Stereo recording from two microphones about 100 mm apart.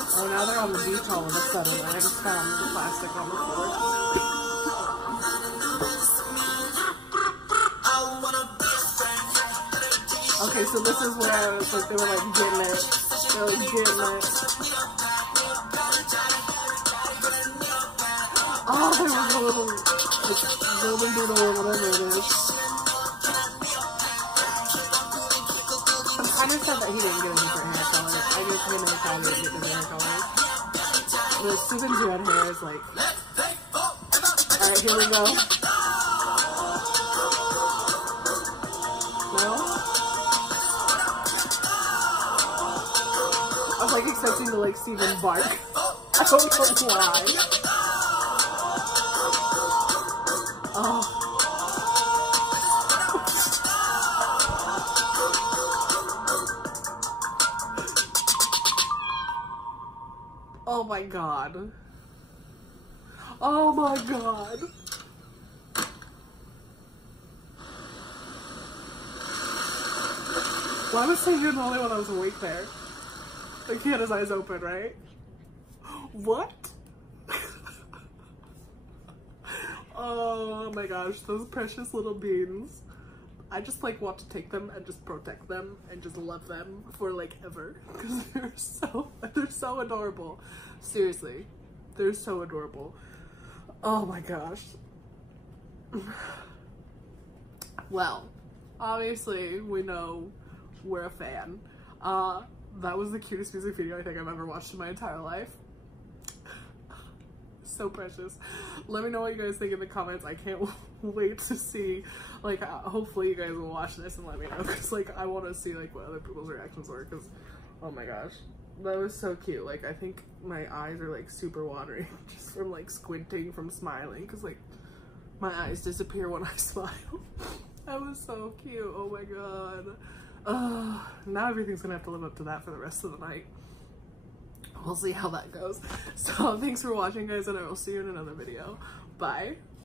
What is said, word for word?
Oh, now they're on the beach all of a sudden. I just found the plastic on the floor. Okay, so this is where I was like, they were like getting it. They were getting it. Oh, there was a little, like, building doodle or whatever it is. I'm kind of sad that he didn't get a different hair color. I just him and Kyle didn't get the hair color. The Susan's red hair is like, alright, here we go. No? I was like expecting to like see them bark. I don't know why. Oh. Oh my god. Oh my god. Why was Sagan the only one that was awake there? Like, he had his eyes open, right? What? Oh my gosh, those precious little beans. I just like want to take them and just protect them and just love them for like ever, because they're so they're so adorable. Seriously, they're so adorable. Oh my gosh. Well, obviously we know we're a fan. Uh, that was the cutest music video I think I've ever watched in my entire life. So precious. Let me know what you guys think in the comments. I can't wait to see, like, uh, hopefully you guys will watch this and let me know, because like I want to see like what other people's reactions were, because oh my gosh, that was so cute. Like, I think my eyes are like super watering just from like squinting from smiling, because like my eyes disappear when I smile. That was so cute. Oh my god. Uh, now everything's gonna have to live up to that for the rest of the night. We'll see how that goes. So thanks for watching, guys, and I will see you in another video. Bye.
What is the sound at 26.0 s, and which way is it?
Music, 35° left (ahead or behind).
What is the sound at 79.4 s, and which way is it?
Speech, 35° right (ahead or behind).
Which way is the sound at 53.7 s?
50° left (ahead or behind).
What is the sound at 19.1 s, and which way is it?
Music, 45° left (ahead or behind).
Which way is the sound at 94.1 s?
35° right (ahead or behind).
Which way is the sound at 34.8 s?
55° left (ahead or behind).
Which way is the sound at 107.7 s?
35° right (ahead or behind).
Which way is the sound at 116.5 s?
40° right (ahead or behind).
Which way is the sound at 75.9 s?
35° right (ahead or behind).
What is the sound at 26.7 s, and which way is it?
Music, 50° left (ahead or behind).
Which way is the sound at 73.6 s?
30° right (ahead or behind).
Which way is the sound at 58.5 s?
55° left (ahead or behind).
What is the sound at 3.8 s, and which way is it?
Music, 50° left (ahead or behind).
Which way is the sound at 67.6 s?
55° left (ahead or behind).